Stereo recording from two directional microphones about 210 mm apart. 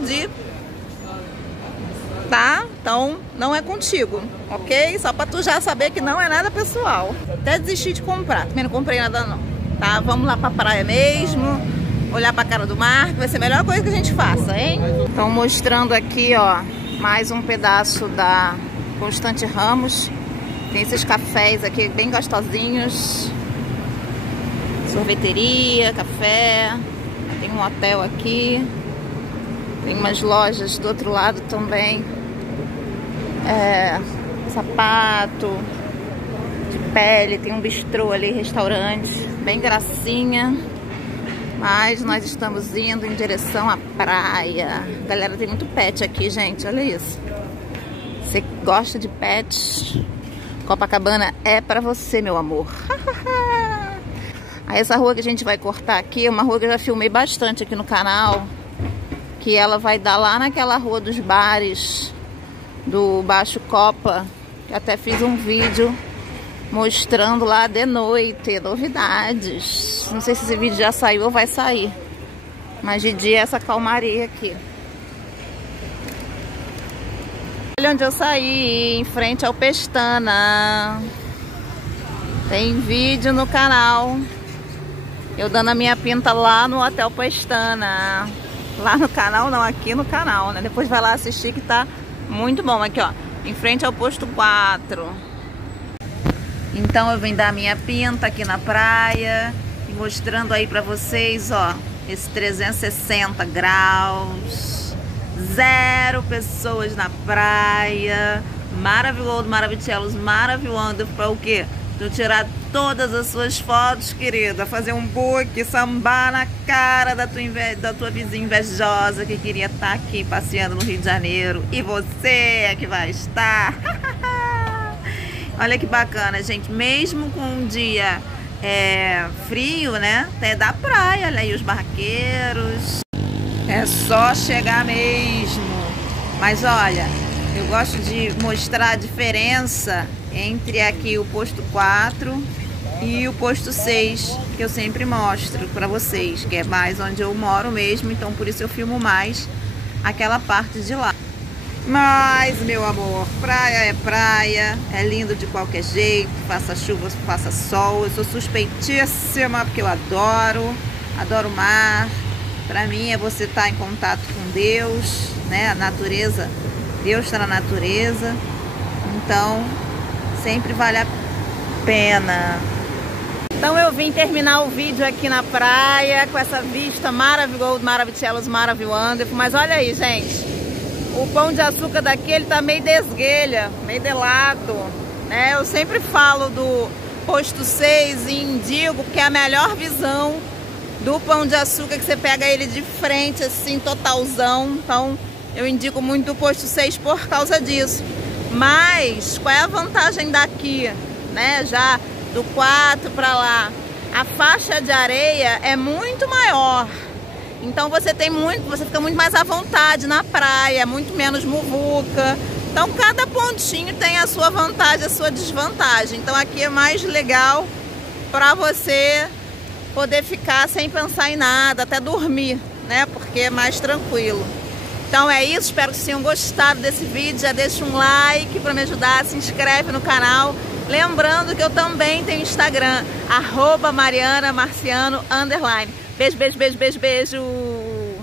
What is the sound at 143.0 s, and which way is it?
Speech, centre (ahead or behind).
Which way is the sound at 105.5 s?
Centre (ahead or behind).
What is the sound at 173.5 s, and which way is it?
Speech, 10° right (ahead or behind).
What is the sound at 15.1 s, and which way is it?
Speech, 15° left (ahead or behind).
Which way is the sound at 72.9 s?
15° left (ahead or behind).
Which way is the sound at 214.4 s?
Centre (ahead or behind).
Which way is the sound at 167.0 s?
Centre (ahead or behind).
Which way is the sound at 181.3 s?
5° right (ahead or behind).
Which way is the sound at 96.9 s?
Centre (ahead or behind).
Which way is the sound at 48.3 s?
15° left (ahead or behind).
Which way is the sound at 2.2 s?
Centre (ahead or behind).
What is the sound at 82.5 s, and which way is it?
Speech, centre (ahead or behind).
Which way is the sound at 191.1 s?
Centre (ahead or behind).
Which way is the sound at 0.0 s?
5° right (ahead or behind).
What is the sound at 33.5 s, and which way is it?
A woman's voice, 15° left (ahead or behind).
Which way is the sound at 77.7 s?
10° right (ahead or behind).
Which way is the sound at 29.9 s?
25° left (ahead or behind).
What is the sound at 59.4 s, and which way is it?
A woman's voice, 20° left (ahead or behind).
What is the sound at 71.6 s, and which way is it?
A woman's voice, 25° left (ahead or behind).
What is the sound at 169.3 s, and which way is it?
Speech, centre (ahead or behind).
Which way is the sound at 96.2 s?
Centre (ahead or behind).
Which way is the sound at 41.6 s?
15° left (ahead or behind).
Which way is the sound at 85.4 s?
5° left (ahead or behind).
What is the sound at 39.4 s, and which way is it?
Speech, 20° left (ahead or behind).